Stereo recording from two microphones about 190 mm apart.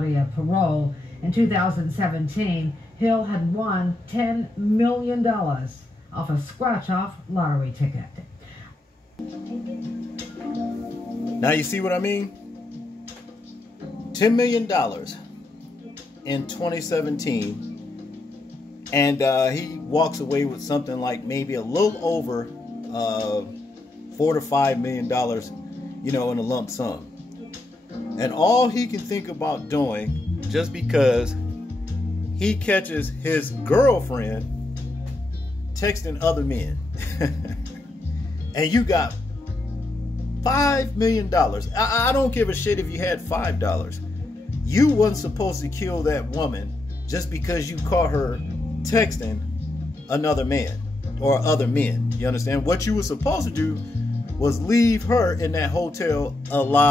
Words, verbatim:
parole. In two thousand seventeen, Hill had won ten million dollars off a scratch-off lottery ticket. Now you see what I mean? ten million dollars in twenty seventeen, and uh, he walks away with something like maybe a little over uh, four to five million dollars, you know, in a lump sum. And all he can think about doing, just because he catches his girlfriend texting other men, and you got five million dollars. I, I don't give a shit if you had five dollars. You wasn't supposed to kill that woman just because you caught her texting another man or other men. You understand? What you were supposed to do was leave her in that hotel alive.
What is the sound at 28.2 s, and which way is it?
Speech, 20° left (ahead or behind).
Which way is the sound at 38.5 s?
20° left (ahead or behind).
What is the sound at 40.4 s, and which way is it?
Speech, 15° left (ahead or behind).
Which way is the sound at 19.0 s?
15° left (ahead or behind).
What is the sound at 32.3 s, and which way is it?
Speech, 5° left (ahead or behind).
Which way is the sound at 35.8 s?
15° left (ahead or behind).